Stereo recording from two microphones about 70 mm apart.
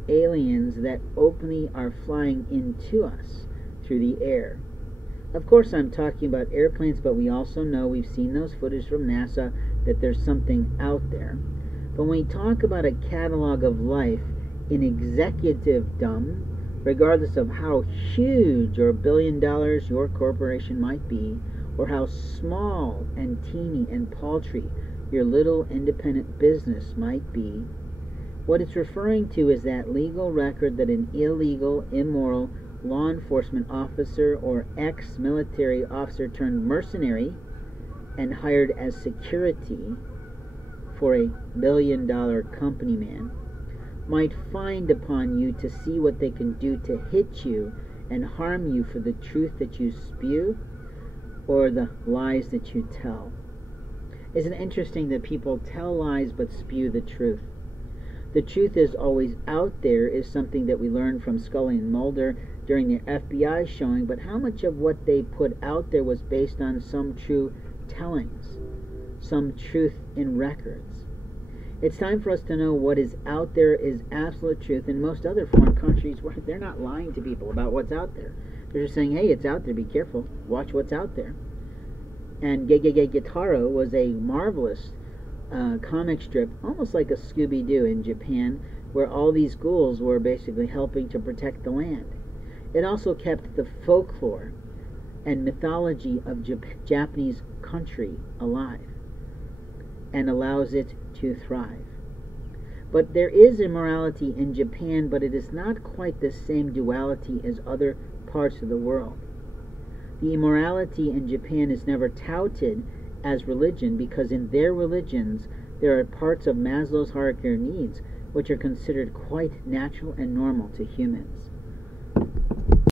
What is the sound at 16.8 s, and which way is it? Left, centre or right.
A man's voice, centre.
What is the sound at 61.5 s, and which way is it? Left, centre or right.
Speech, centre.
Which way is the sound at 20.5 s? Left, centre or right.
Centre.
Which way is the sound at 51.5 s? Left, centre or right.
Centre.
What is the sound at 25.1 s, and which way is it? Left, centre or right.
Speech, centre.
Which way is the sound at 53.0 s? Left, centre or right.
Centre.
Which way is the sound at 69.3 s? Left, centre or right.
Centre.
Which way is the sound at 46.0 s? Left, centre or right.
Centre.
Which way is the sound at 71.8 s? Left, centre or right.
Centre.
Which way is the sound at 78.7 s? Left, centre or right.
Centre.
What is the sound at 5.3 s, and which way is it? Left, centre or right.
Speech, centre.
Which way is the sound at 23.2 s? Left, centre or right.
Centre.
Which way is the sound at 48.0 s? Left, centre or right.
Centre.